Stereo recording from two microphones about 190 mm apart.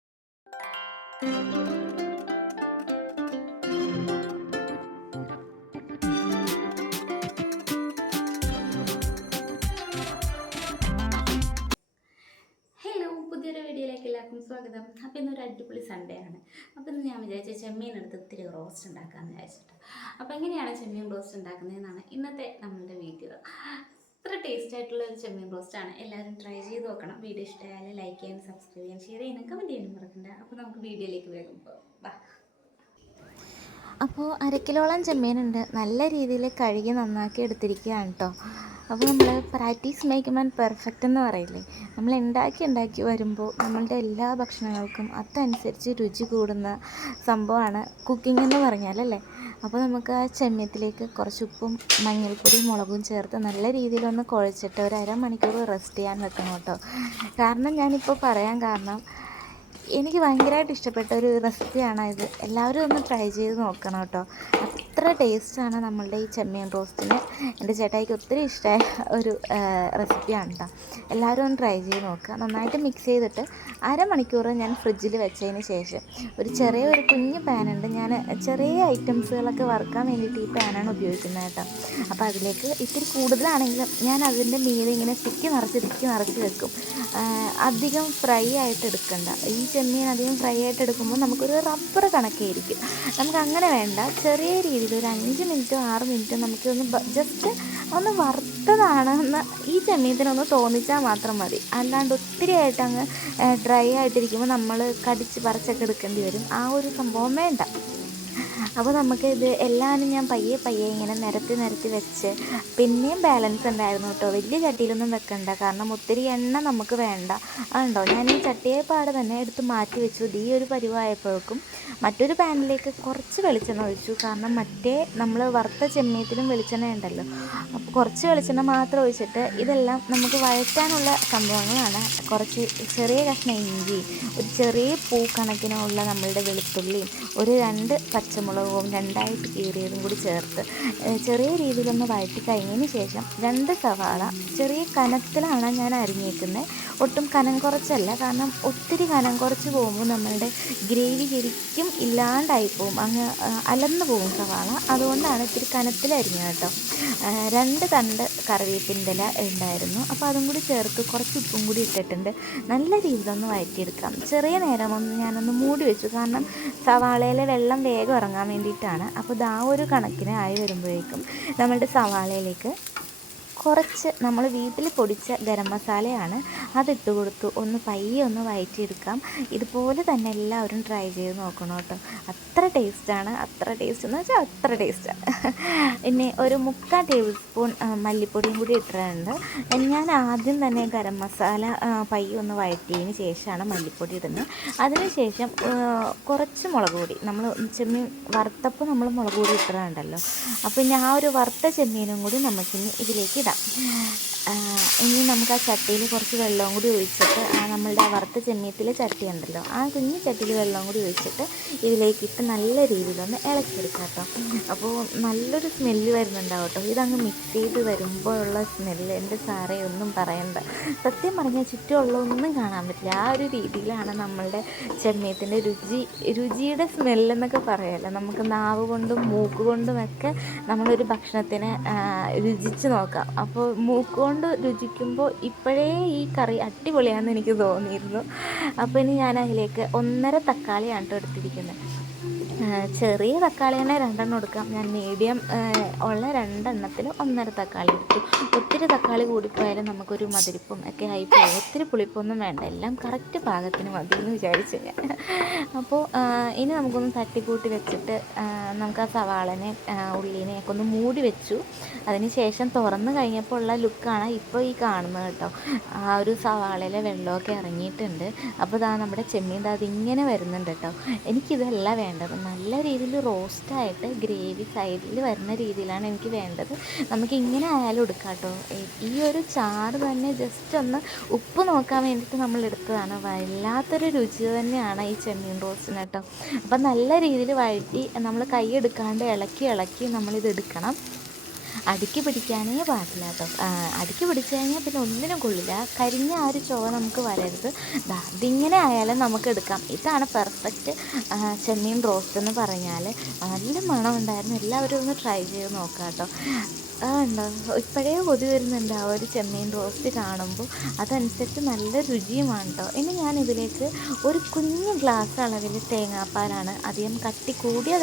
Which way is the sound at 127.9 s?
10° right (ahead or behind).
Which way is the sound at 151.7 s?
10° right (ahead or behind).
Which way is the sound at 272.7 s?
5° right (ahead or behind).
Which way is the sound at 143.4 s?
10° right (ahead or behind).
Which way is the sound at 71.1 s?
15° right (ahead or behind).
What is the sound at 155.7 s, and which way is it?
Frying, 10° right (ahead or behind).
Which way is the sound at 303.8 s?
5° right (ahead or behind).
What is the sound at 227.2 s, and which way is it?
Speech, 10° right (ahead or behind).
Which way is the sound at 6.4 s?
Centre (ahead or behind).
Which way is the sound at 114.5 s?
15° right (ahead or behind).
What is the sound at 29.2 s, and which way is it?
A woman's voice, 5° left (ahead or behind).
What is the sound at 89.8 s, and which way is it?
Speech, 10° right (ahead or behind).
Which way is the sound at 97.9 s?
5° right (ahead or behind).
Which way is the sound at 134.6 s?
10° right (ahead or behind).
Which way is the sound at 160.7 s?
10° right (ahead or behind).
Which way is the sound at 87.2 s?
15° right (ahead or behind).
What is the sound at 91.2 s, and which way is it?
Speech, 10° right (ahead or behind).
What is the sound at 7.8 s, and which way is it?
Music, 15° left (ahead or behind).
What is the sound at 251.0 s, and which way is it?
Speech, 10° right (ahead or behind).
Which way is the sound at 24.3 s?
5° left (ahead or behind).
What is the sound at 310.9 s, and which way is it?
Speech, 5° right (ahead or behind).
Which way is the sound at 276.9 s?
5° right (ahead or behind).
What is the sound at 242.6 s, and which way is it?
Speech, 10° right (ahead or behind).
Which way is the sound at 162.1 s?
10° right (ahead or behind).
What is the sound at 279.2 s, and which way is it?
A woman's voice, centre (ahead or behind).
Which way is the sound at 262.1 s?
5° right (ahead or behind).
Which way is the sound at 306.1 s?
5° right (ahead or behind).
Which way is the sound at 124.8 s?
10° right (ahead or behind).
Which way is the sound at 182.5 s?
10° right (ahead or behind).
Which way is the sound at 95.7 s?
5° right (ahead or behind).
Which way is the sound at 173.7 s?
15° right (ahead or behind).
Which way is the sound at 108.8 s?
15° right (ahead or behind).